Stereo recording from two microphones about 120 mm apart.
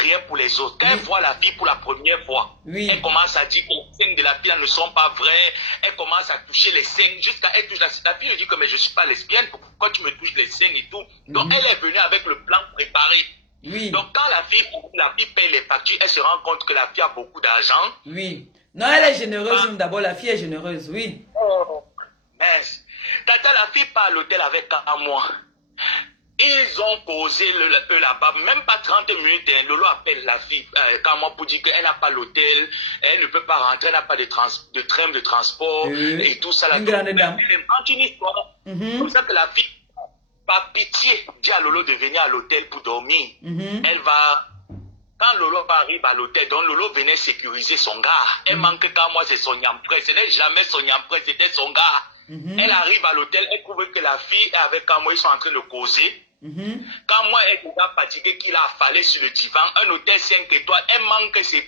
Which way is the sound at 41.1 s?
55° left (ahead or behind).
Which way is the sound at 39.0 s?
50° left (ahead or behind).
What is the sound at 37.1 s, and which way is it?
A man's voice, 55° left (ahead or behind).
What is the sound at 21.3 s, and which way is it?
Speech, 50° left (ahead or behind).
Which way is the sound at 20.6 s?
5° right (ahead or behind).